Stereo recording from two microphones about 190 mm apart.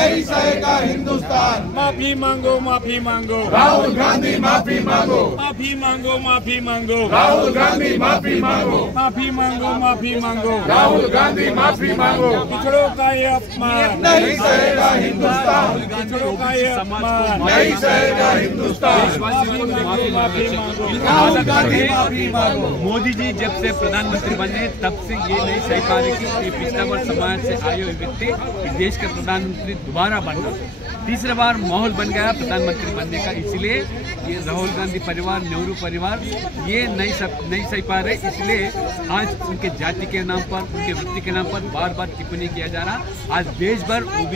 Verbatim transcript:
ऐसा का हिंदुस्तान। माफी मांगो माफी मांगो राहुल गांधी, माफी मांगो माफी मांगो माफी मांगो राहुल गांधी, माफी मांगो माफी मांगो माफी मांगो राहुल गांधी, माफी मांगो। पिछड़ों का ये अपमान नहीं सहेगा हिंदुस्तान, पिछड़ों का ये अपमान नहीं सहेगा हिंदुस्तान। माफी मांगो राहुल गांधी, माफी मांगो। मोदी जी जब से प्रधानमंत्री बने तब से ये नहीं सह पा रहे कि पिछड़ा वर्ग समाज से आए हुए व्यक्ति देश के प्रधानमंत्री दोबारा बन गए। तीसरा बार माहौल बन गया प्रधानमंत्री बनने का, इसलिए ये राहुल गांधी परिवार, नेहरू परिवार ये नहीं सब नहीं सही पा रहे। इसलिए आज उनके जाति के नाम पर, उनके वृत्ति के नाम पर बार बार टिप्पणी किया जा रहा। आज देश भर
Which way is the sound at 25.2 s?
70° left (ahead or behind).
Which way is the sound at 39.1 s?
10° left (ahead or behind).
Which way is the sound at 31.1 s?
10° left (ahead or behind).